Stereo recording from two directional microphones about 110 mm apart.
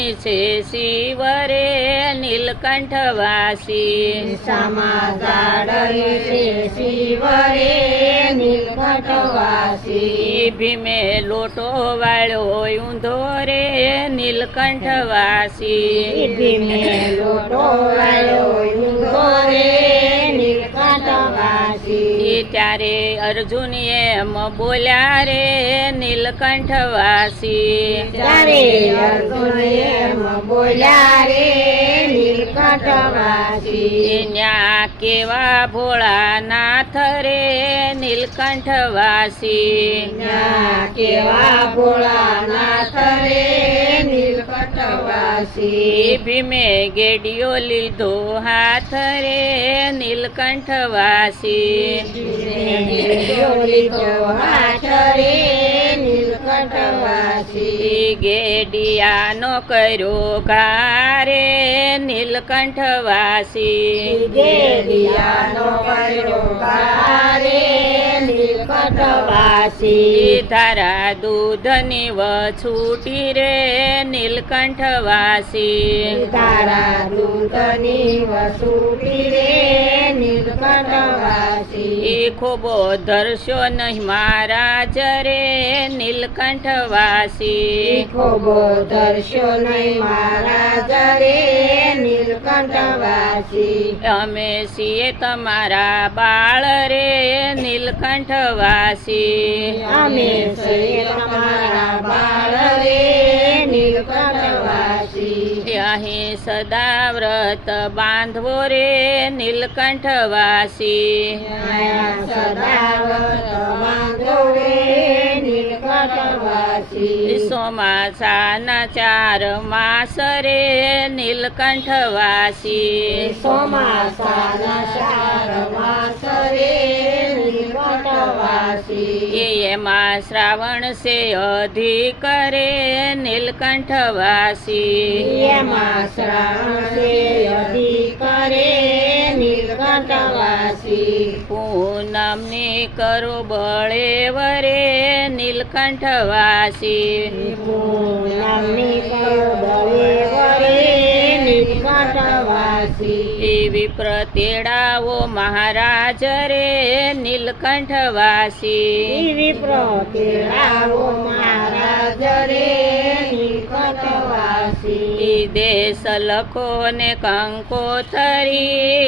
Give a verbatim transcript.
છે શિવરે નીલકંઠવાસી સમાધારે છે શિવરે નીલકંઠવાસી ભીમે લોટો વાળ્યો ઊંધો રે નીલકંઠવાસી ભીમે લોટો વાળ્યો ઊંધો રે નીલકંઠવાસી ત્યારે અર્જુન એમ બોલ્યા રે નીલકંઠવાસી ત્યારે અર્જુન એમ બોલ્યા રે નીલકંઠવાસી ન્યા કેવા ભોળાનાથ રે નીલકંઠવાસી ન્યા કેવા ભોળાનાથ રે નીલકંઠવાસી ભીમે ગેડિયો લીધો હાથ રે નીલકંઠવાસી ગેડિયો લીધો હાથ રે નીલકંઠવાસી ગેડિયાનો કર્યો ઘારે નીલકંઠવાસી ગેડિયાનો કર્યો ઘારે નીલકંઠવાસી તારા દૂધની વછૂટી રે નીલકંઠવાસી તારા દૂધની વછૂટી રે નીલકંઠવાસી ખોબો ધરશો નહીં મહારાજ રે નીલકંઠવાસી ખોબો ધરશો નહીં મહારાજ રે નીલકંઠવાસી અમે છીએ તમારા બાળ રે નીલકંઠવાસી અમે છીએ તમારા બાળ રે નીલકંઠવાસી અહીં સદા વ્રત બાંધવો રે નીલકંઠવાસી સદા વ્રત બાંધવો રે નીલકંઠવાસી ચોમાસાના ચાર માસ રે નીલકંઠવાસી ચોમાસાના ચાર માસ રે નીલકંઠવાસી એમાં શ્રાવણ સે અધિક રે નીલકંઠવાસી એમાં શ્રાવણ સે અધિક રે નીલકંઠવાસી પૂનમની કરો બળે વરે નીલકંઠવાસી પૂનમની કરો બળે વરે નીલકંઠવાસી વિપ્ર તેડાવો મહારાજ રે નીલકંઠવાસી વિપ્ર તેડાવો મહારાજ રે નીલકંઠવાસી દેશ લખો ને કંકોતરી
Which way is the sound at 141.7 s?
10° right (ahead or behind).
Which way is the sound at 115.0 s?
90° right.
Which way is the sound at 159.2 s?
90° right.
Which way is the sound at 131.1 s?
5° right (ahead or behind).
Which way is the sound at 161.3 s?
85° right.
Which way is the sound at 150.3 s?
90° right.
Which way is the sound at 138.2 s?
90° right.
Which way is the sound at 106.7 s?
5° right (ahead or behind).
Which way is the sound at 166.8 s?
10° right (ahead or behind).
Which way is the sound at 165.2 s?
10° right (ahead or behind).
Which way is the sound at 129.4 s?
5° right (ahead or behind).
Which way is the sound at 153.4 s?
10° right (ahead or behind).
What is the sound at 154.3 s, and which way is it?
Speech, 10° right (ahead or behind).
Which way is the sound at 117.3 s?
10° right (ahead or behind).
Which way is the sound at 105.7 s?
5° right (ahead or behind).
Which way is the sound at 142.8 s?
10° right (ahead or behind).